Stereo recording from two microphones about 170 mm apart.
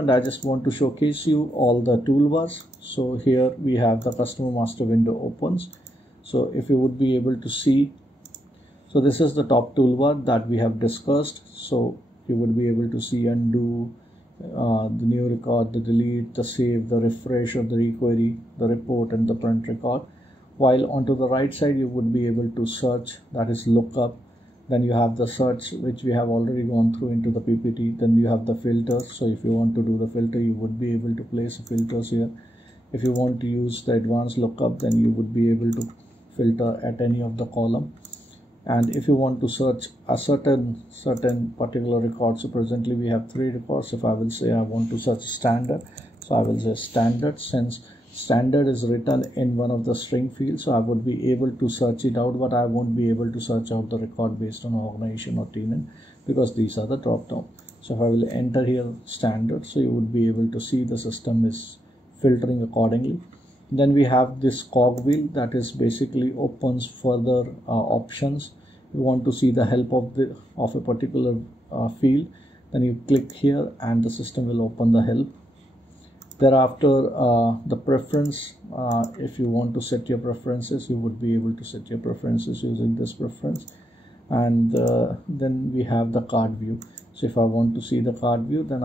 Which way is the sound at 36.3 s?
30° left (ahead or behind).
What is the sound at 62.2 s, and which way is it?
Speech, 25° left (ahead or behind).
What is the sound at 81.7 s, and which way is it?
Speech, 25° left (ahead or behind).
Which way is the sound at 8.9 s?
30° left (ahead or behind).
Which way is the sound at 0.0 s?
30° left (ahead or behind).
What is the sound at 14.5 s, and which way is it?
Speech, 30° left (ahead or behind).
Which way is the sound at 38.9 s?
30° left (ahead or behind).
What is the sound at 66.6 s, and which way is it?
Speech, 30° left (ahead or behind).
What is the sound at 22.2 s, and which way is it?
Speech, 30° left (ahead or behind).